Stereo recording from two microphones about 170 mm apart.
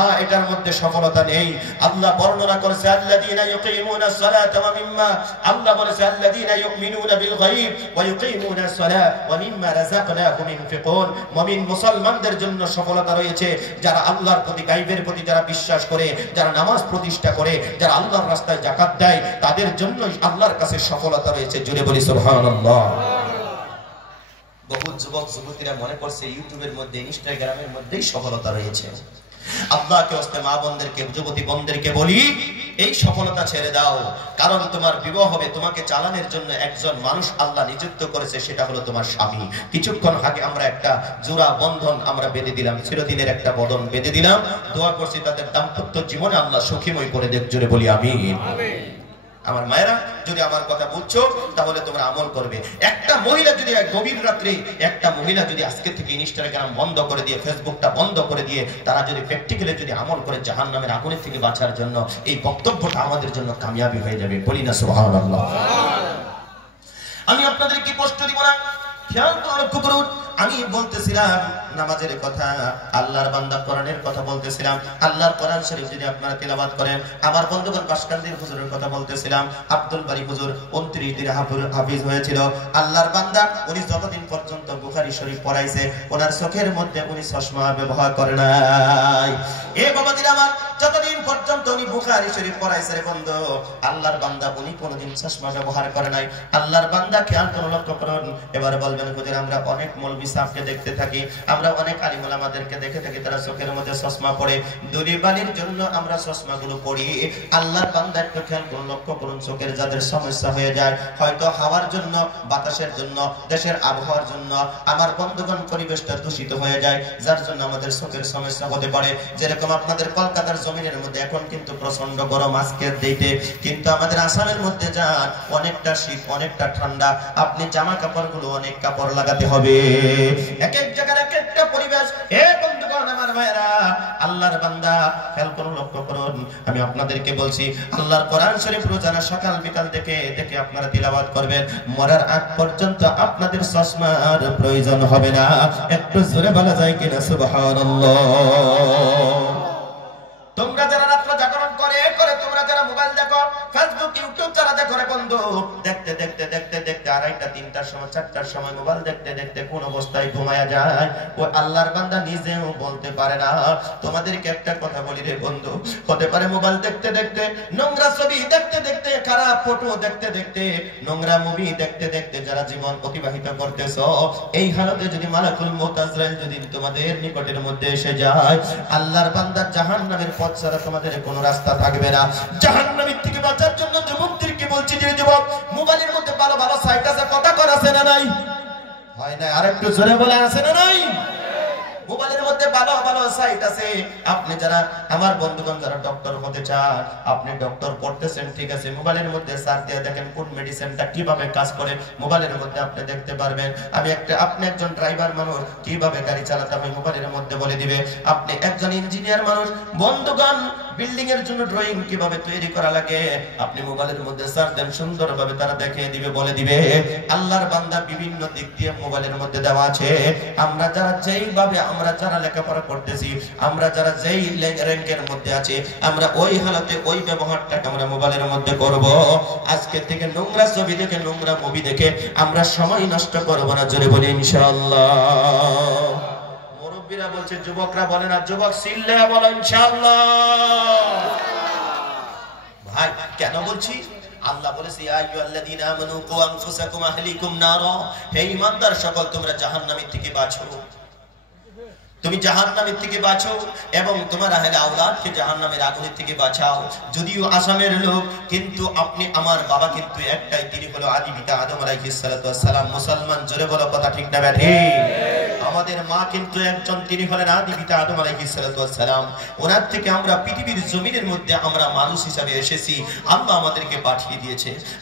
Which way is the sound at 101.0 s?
55° left (ahead or behind).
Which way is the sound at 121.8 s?
45° left (ahead or behind).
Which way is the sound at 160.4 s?
55° left (ahead or behind).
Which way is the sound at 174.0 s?
55° left (ahead or behind).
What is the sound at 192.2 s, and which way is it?
A man's voice, 55° left (ahead or behind).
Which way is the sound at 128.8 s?
45° left (ahead or behind).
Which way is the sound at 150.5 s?
50° left (ahead or behind).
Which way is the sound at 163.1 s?
55° left (ahead or behind).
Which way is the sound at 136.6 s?
50° left (ahead or behind).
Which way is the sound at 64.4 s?
50° left (ahead or behind).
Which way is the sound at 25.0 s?
50° left (ahead or behind).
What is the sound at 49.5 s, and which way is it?
A man's voice, 50° left (ahead or behind).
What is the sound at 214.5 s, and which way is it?
A man's voice, 50° left (ahead or behind).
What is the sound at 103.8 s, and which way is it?
A man's voice, 55° left (ahead or behind).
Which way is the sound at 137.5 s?
55° left (ahead or behind).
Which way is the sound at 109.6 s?
50° left (ahead or behind).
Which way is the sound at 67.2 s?
50° left (ahead or behind).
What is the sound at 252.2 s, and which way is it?
A man's voice, 50° left (ahead or behind).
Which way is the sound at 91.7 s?
45° left (ahead or behind).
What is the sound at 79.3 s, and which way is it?
A man's voice, 45° left (ahead or behind).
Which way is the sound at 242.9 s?
50° left (ahead or behind).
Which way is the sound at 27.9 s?
50° left (ahead or behind).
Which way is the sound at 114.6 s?
50° left (ahead or behind).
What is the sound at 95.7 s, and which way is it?
A man's voice, 50° left (ahead or behind).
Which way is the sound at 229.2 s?
45° left (ahead or behind).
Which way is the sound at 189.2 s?
55° left (ahead or behind).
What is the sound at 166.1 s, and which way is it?
Mantra, 50° left (ahead or behind).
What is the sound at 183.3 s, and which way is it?
Music, 55° left (ahead or behind).